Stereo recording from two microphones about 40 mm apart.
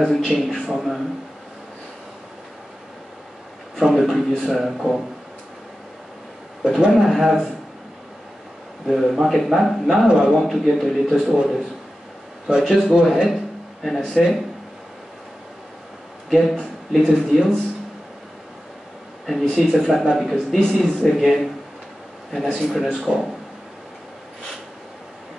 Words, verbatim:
Hasn't changed from uh, from the previous uh, call. But when I have the market map, now I want to get the latest orders. So I just go ahead and I say, get latest deals, and you see it's a flat map because this is again an asynchronous call.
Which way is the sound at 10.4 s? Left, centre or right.
Centre.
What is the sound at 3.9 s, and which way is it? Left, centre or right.
Speech, centre.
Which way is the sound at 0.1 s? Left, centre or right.
Centre.